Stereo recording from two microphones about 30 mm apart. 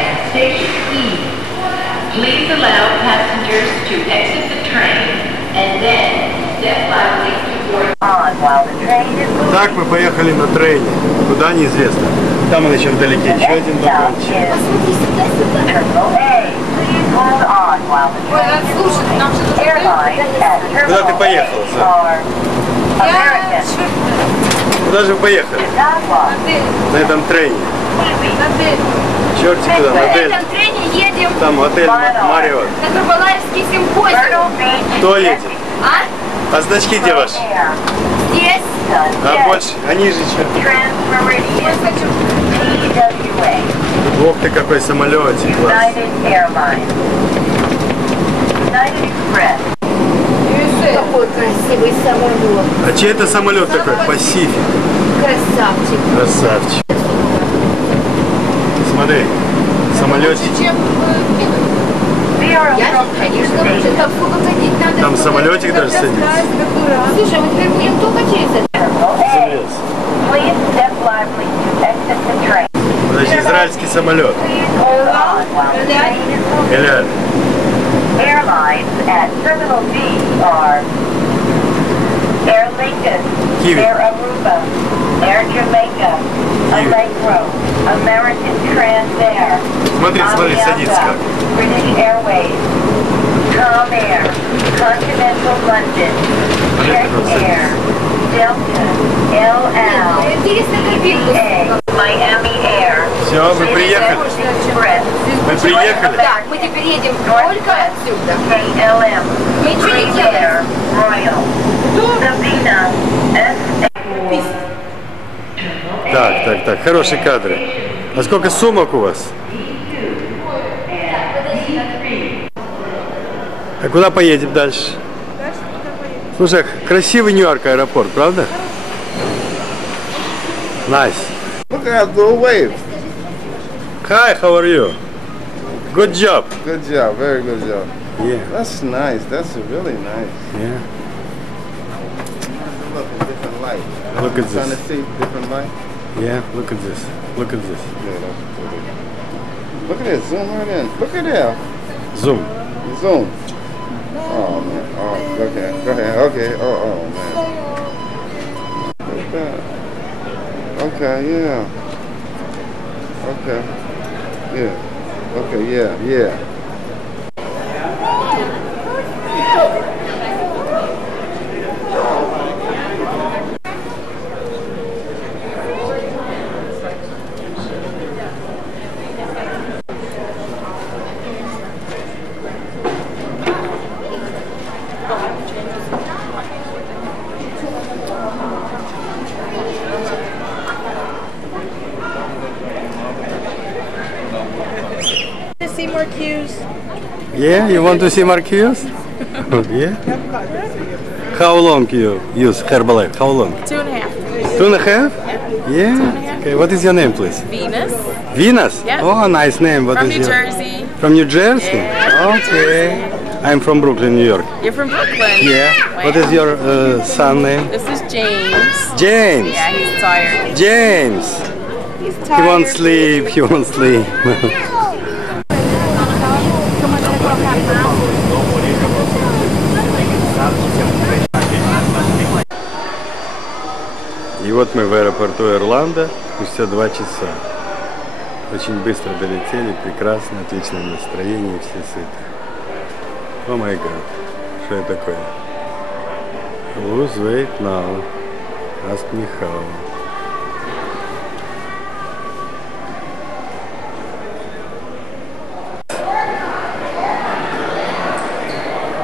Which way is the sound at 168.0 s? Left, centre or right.
Left.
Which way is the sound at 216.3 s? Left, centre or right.
Right.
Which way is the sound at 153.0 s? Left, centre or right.
Right.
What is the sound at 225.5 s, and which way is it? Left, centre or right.
Vehicle, centre.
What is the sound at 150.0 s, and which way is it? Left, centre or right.
Speech, right.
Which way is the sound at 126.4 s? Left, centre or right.
Right.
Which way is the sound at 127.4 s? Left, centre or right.
Right.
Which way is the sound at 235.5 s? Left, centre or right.
Right.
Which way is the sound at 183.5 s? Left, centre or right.
Right.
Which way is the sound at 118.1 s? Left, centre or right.
Centre.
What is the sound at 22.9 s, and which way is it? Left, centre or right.
Speech, centre.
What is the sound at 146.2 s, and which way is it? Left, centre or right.
Speech, right.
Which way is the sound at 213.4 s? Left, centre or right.
Right.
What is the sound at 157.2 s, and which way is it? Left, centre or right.
Music, right.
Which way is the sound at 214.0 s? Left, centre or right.
Right.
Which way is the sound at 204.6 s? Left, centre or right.
Right.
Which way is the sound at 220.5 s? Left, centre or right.
Right.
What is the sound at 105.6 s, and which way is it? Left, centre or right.
Speech, right.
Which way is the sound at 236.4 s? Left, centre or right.
Right.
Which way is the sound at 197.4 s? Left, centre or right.
Right.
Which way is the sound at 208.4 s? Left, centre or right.
Right.